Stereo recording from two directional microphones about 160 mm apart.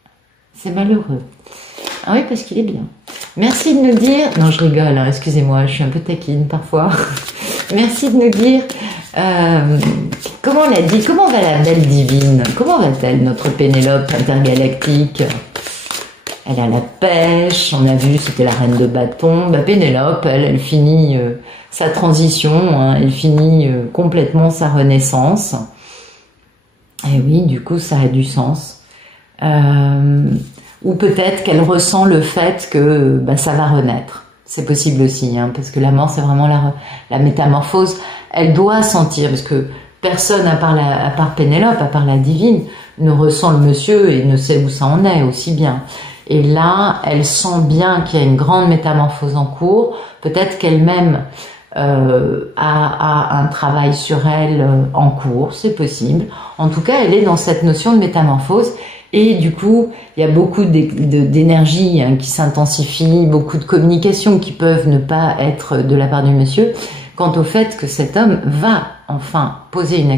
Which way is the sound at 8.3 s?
40° right (ahead or behind).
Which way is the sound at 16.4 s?
40° right (ahead or behind).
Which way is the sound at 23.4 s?
40° right (ahead or behind).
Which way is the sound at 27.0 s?
40° right (ahead or behind).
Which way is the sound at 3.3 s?
40° right (ahead or behind).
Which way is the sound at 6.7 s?
40° right (ahead or behind).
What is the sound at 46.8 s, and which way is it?
Speech, 30° right (ahead or behind).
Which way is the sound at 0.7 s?
40° right (ahead or behind).